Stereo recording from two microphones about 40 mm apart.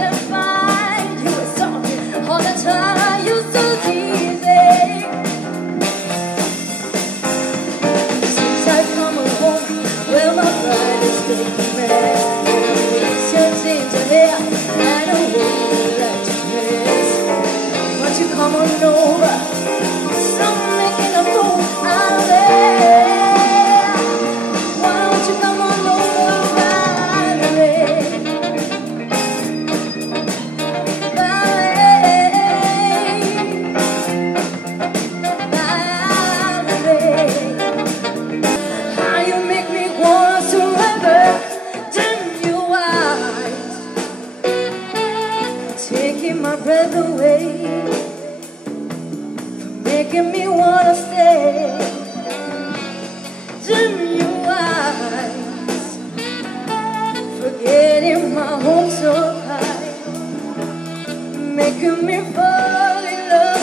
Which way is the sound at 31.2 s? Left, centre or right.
Left.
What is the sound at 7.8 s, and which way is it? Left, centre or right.
Music, left.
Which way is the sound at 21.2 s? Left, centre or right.
Left.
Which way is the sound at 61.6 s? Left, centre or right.
Left.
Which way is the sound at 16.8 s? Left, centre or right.
Left.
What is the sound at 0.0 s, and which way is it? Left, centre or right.
Music, left.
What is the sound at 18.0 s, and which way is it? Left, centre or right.
Music, left.